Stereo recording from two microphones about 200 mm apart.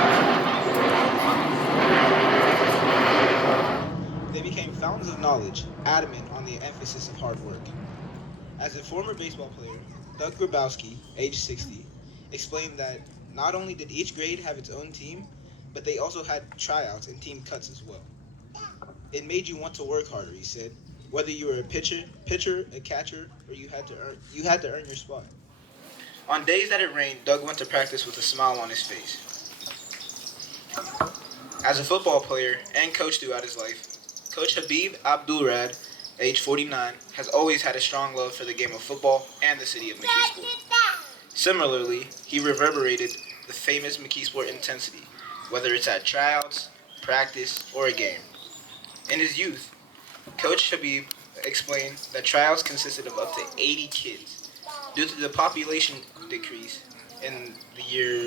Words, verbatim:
They became fountains of knowledge, adamant on the emphasis of hard work. As a former baseball player, Doug Grabowski, age sixty, explained that not only did each grade have its own team, but they also had tryouts and team cuts as well. It made you want to work harder, he said. Whether you were a pitcher, pitcher, a catcher, or you had to earn, you had to earn your spot. On days that it rained, Doug went to practice with a smile on his face. As a football player and coach throughout his life, Coach Habib Abdulrad, age forty-nine, has always had a strong love for the game of football and the city of McKeesport. Similarly, he reverberated the famous McKeesport intensity, whether it's at tryouts, practice, or a game. In his youth, Coach Habib explained that tryouts consisted of up to eighty kids. Due to the population decrease in the year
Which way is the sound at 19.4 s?
30° left (ahead or behind).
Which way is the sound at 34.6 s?
10° left (ahead or behind).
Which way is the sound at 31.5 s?
10° left (ahead or behind).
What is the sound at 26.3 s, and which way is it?
A man's voice, 10° left (ahead or behind).